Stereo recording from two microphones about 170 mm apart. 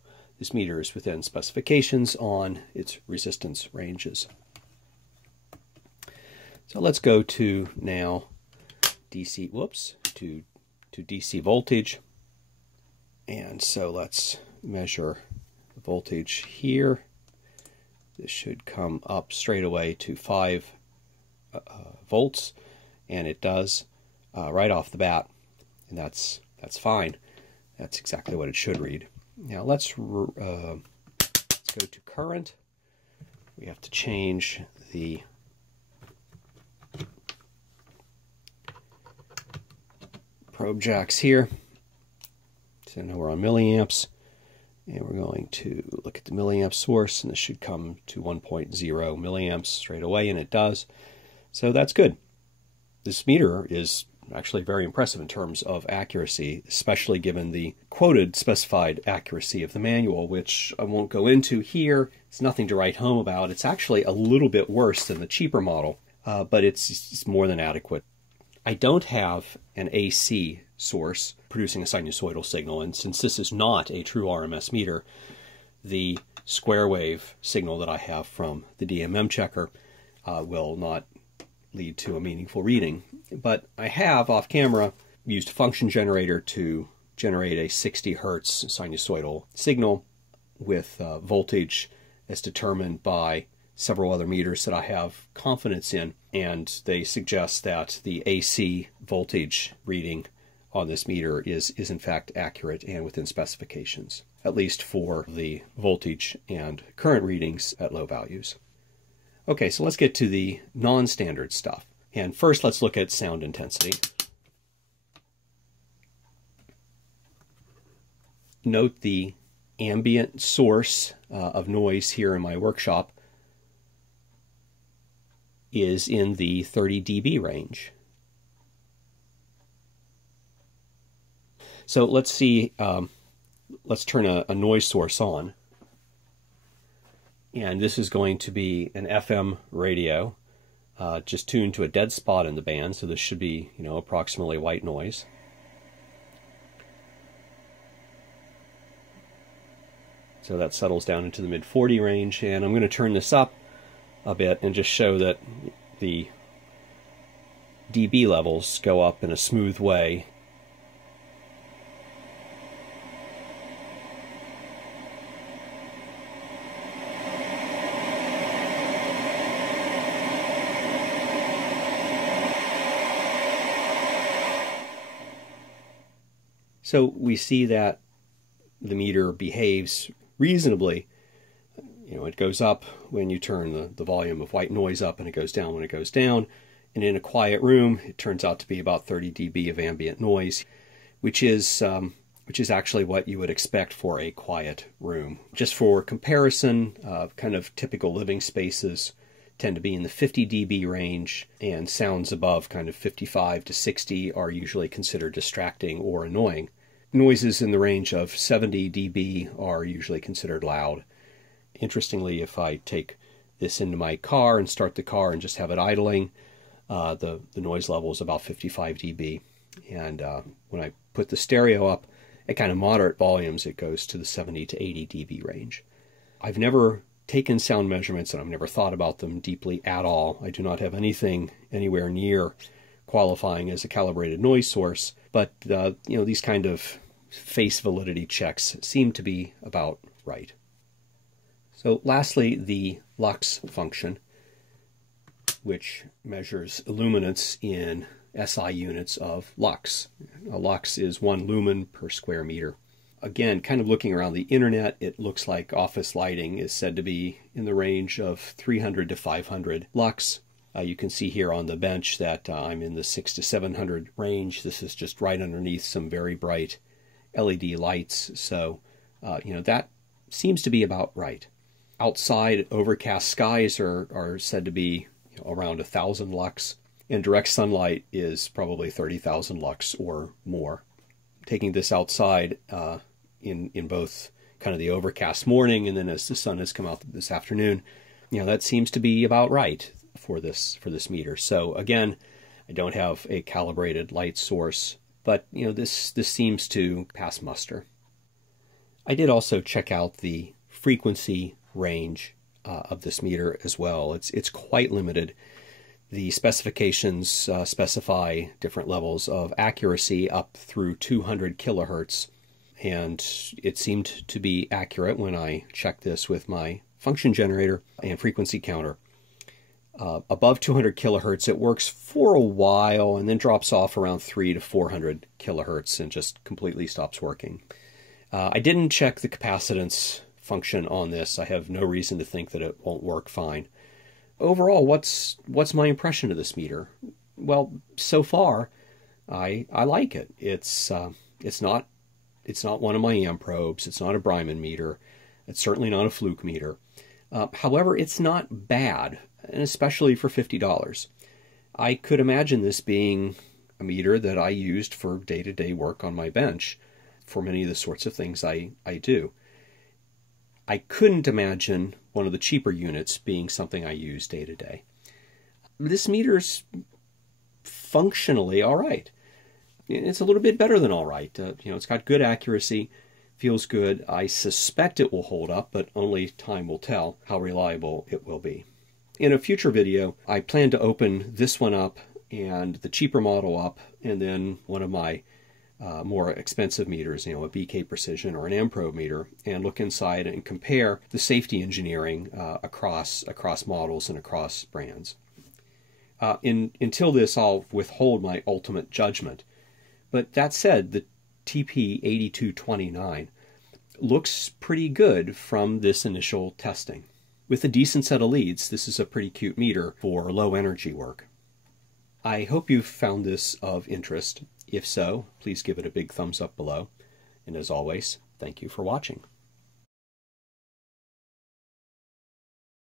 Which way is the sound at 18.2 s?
50° left (ahead or behind).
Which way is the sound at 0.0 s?
35° left (ahead or behind).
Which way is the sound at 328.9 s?
55° left (ahead or behind).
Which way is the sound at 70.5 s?
70° left (ahead or behind).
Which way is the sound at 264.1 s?
35° left (ahead or behind).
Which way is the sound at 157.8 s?
40° right (ahead or behind).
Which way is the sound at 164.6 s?
45° right (ahead or behind).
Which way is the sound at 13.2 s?
50° left (ahead or behind).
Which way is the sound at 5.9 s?
50° left (ahead or behind).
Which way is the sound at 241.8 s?
65° left (ahead or behind).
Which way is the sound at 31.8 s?
40° left (ahead or behind).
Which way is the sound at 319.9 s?
50° left (ahead or behind).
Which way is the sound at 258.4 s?
65° left (ahead or behind).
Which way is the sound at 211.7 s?
40° left (ahead or behind).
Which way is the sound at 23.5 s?
45° left (ahead or behind).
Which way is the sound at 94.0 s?
45° left (ahead or behind).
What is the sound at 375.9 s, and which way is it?
Speech, 55° left (ahead or behind).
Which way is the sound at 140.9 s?
35° right (ahead or behind).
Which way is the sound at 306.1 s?
55° left (ahead or behind).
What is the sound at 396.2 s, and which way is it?
Speech, 60° left (ahead or behind).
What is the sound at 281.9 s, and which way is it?
Speech, 55° left (ahead or behind).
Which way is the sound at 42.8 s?
40° left (ahead or behind).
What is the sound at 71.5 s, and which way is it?
Speech, 50° left (ahead or behind).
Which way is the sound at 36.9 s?
Centre (ahead or behind).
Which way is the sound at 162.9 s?
40° right (ahead or behind).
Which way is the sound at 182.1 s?
45° left (ahead or behind).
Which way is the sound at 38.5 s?
45° left (ahead or behind).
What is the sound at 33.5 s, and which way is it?
Speech, 40° left (ahead or behind).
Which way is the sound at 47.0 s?
35° left (ahead or behind).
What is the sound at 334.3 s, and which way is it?
Speech, 65° left (ahead or behind).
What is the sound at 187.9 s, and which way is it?
Speech, 55° left (ahead or behind).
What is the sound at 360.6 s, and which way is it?
Speech, 65° left (ahead or behind).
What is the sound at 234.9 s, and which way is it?
Speech, 50° left (ahead or behind).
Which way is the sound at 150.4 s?
35° right (ahead or behind).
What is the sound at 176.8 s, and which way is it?
Speech, 55° left (ahead or behind).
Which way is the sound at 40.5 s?
55° left (ahead or behind).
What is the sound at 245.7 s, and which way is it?
Speech, 60° left (ahead or behind).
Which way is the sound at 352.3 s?
60° left (ahead or behind).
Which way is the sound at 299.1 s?
35° left (ahead or behind).